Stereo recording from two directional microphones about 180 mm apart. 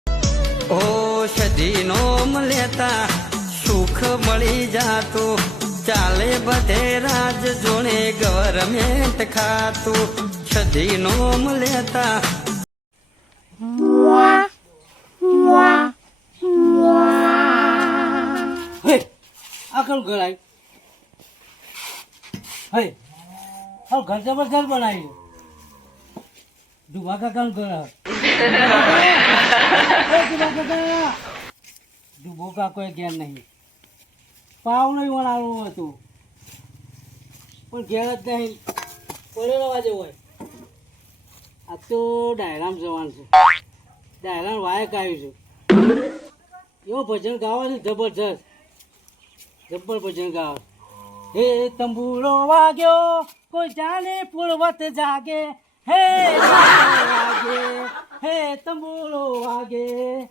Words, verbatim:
ઔષધિનો લેતા સુખ મળી જાતું, ચાલે બધે રાજ જોડે ગવર્મેન્ટ ખાતું, ઔષધિનો લેતા. આ કયું ઘર આવી? હે આ ઘર જબરજસ્ત બનાવ્યું. ડુબા કાકાનું ઘર. ડુબો કાકો ઘેર નહીં, પાવ નહીં વણાવું હતું પણ ઘેર જ નહીં, પડેલો વાજે હોય. આ તો ડાયરામ જવાનું છે, ડાયરામ વાયક આવ્યું છે. એવું ભજન ગાવા છે જબરજસ્ત, જબ્બર ભજન ગાવ. હે તંબુરો વાગ્યો કોઈ જાને પૂર્વત જાગે, હે વાગે હે તંબુરો વાગે.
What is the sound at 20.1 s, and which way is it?
Speech, 5° left (ahead or behind).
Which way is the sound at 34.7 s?
15° left (ahead or behind).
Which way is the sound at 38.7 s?
Centre (ahead or behind).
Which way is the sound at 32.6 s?
5° left (ahead or behind).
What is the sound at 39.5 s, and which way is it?
Speech, centre (ahead or behind).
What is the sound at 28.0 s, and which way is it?
Speech, centre (ahead or behind).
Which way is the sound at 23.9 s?
5° left (ahead or behind).